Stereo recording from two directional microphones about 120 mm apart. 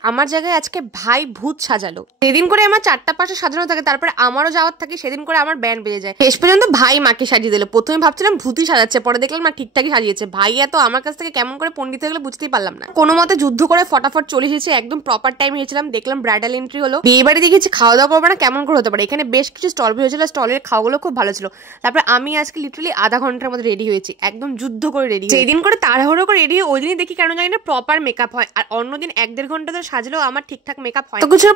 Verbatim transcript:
আমার জায়গায় আজকে ভাই ভূত সাজালো। যেদিন করে আমার চারটা পাশে সাজানো থাকে তারপরে আমারও যাওয়ার থাকে, সেদিন করে আমার ব্যান্ড বেজে যায়। শেষ পর্যন্ত ভাই মাকে সাজিয়ে দিল। প্রথমে ভাবছিলাম ভূতই সাজাচ্ছে, পরে দেখলাম মা ঠিকঠাকই সাজিয়েছে। ভাই এত আমার কাছ থেকে কেমন করে পণ্ডিত হয়ে গেলে বুঝতেই পারলাম না। কোনো মতে যুদ্ধ করে ফটাফট চলে এসেছে, একদম প্রপার টাইম হয়েছিলাম। দেখলাম ব্রাইডাল এন্ট্রি হলো। বিয়ে বাড়ি দেখেছি খাওয়া দাওয়া করবো না কেমন করে হতে পারে। এখানে বেশ কিছু স্টল হয়েছিল, স্টলের খাওয়াগুলো খুব ভালো ছিল। তারপরে আমি আজকে লিটারালি আধা ঘন্টার মধ্যে রেডি হয়েছি, একদম যুদ্ধ করে রেডি। যেদিন করে তাড়াহুড়ো করে রেডি, ওই দিনই দেখি কেন জানি না প্রপার মেকআপ হয়, আর অন্যদিন এক দেড় ঘন্টা ধরে সাজলেও আমার ঠিকঠাক মেকআপ হয়। তো কিছু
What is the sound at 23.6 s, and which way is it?
Speech, 40° right (ahead or behind).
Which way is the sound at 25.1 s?
35° right (ahead or behind).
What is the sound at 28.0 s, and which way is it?
Speech, 35° right (ahead or behind).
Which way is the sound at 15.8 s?
35° right (ahead or behind).